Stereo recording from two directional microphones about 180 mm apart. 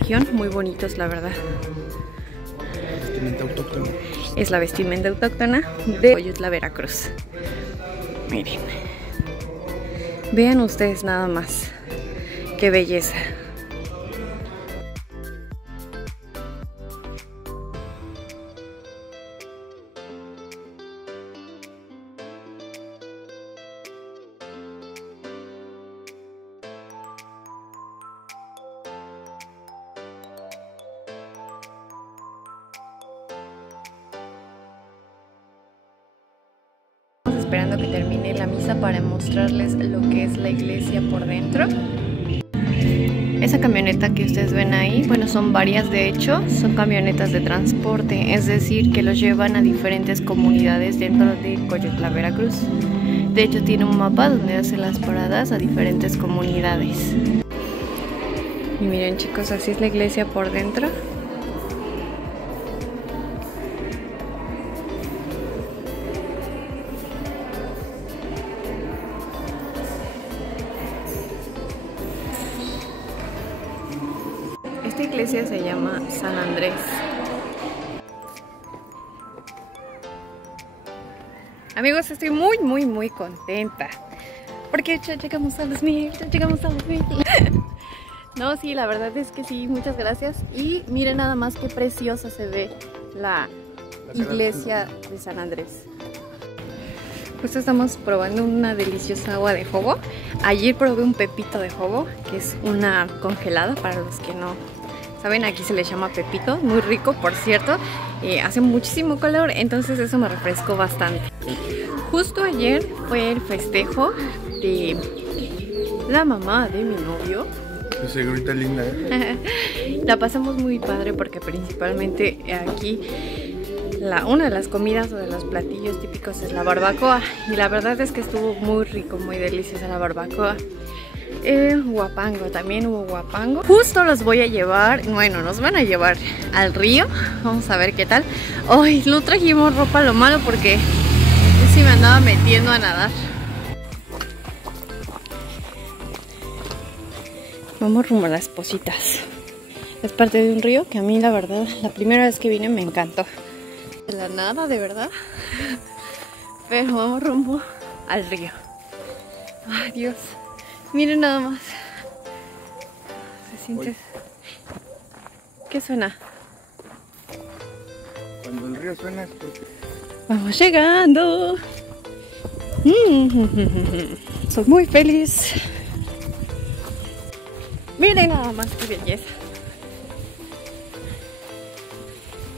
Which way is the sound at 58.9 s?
15° left (ahead or behind).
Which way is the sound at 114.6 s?
5° right (ahead or behind).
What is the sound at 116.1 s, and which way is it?
Speech, 15° right (ahead or behind).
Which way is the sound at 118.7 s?
Centre (ahead or behind).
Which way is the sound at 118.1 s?
20° left (ahead or behind).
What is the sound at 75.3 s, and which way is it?
A woman's voice, 10° right (ahead or behind).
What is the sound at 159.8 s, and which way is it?
Music, 5° right (ahead or behind).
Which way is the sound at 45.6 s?
Centre (ahead or behind).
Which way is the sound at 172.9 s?
40° left (ahead or behind).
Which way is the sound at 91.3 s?
20° right (ahead or behind).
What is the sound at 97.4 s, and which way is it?
A woman's voice, 10° right (ahead or behind).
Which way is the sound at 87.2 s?
15° right (ahead or behind).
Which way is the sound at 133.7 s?
10° left (ahead or behind).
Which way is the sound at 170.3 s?
25° left (ahead or behind).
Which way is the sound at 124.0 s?
Centre (ahead or behind).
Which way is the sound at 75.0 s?
10° right (ahead or behind).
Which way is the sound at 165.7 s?
10° right (ahead or behind).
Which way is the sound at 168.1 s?
Centre (ahead or behind).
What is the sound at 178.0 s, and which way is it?
Speech, 15° right (ahead or behind).